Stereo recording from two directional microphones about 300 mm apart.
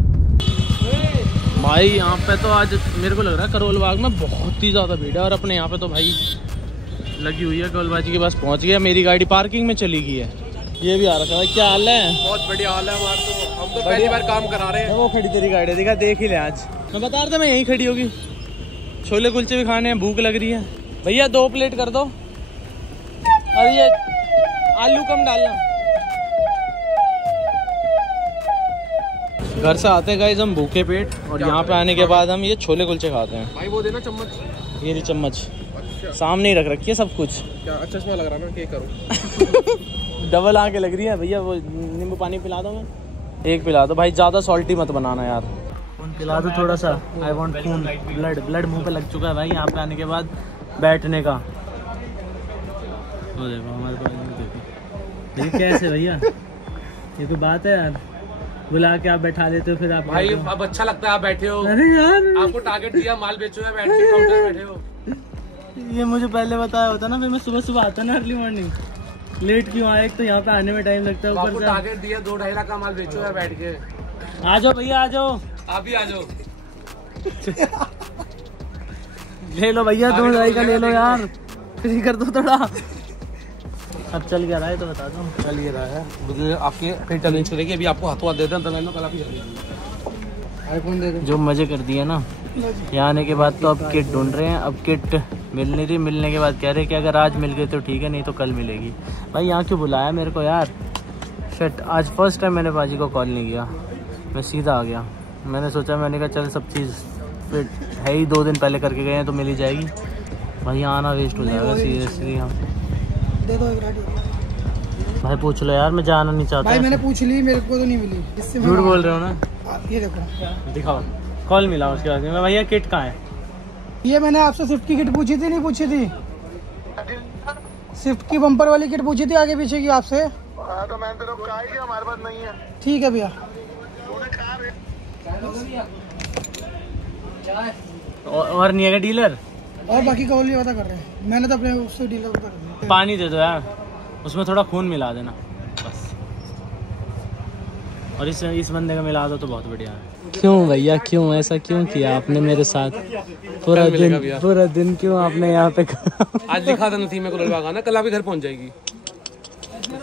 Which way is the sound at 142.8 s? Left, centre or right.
Centre.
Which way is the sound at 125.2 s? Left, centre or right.
Centre.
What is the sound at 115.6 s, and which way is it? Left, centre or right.
Speech, centre.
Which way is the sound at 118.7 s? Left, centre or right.
Centre.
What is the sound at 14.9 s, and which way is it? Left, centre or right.
Speech, left.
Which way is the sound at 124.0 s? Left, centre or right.
Right.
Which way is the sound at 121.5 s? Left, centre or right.
Centre.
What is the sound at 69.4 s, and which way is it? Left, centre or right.
Speech, left.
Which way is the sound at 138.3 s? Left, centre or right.
Centre.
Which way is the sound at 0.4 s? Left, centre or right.
Centre.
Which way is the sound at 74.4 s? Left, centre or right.
Centre.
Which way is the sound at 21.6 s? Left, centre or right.
Centre.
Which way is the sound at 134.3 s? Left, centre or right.
Right.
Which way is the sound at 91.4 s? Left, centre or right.
Centre.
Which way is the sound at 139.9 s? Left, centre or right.
Right.